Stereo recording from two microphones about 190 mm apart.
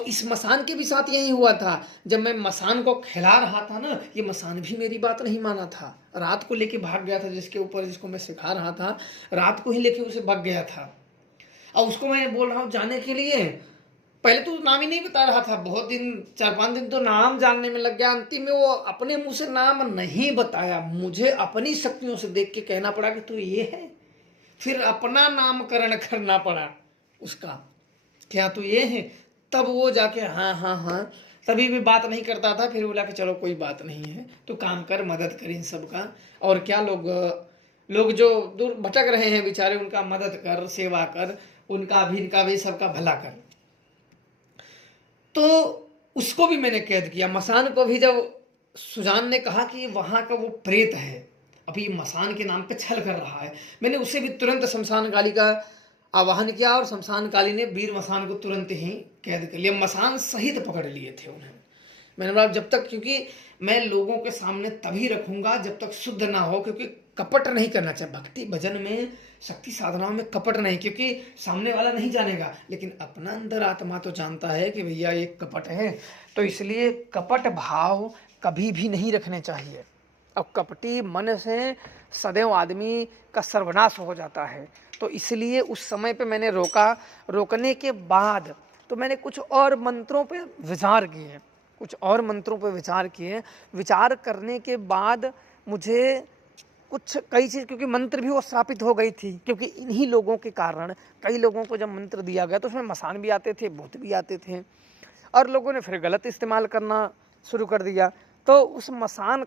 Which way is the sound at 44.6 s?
30° right (ahead or behind).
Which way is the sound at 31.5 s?
35° right (ahead or behind).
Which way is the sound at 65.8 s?
40° right (ahead or behind).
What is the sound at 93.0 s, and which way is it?
Speech, 5° right (ahead or behind).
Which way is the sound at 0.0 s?
35° right (ahead or behind).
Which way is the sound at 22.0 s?
30° right (ahead or behind).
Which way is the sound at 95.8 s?
15° right (ahead or behind).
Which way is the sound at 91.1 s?
20° right (ahead or behind).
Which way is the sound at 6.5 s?
40° right (ahead or behind).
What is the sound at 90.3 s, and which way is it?
Speech, centre (ahead or behind).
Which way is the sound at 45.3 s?
40° right (ahead or behind).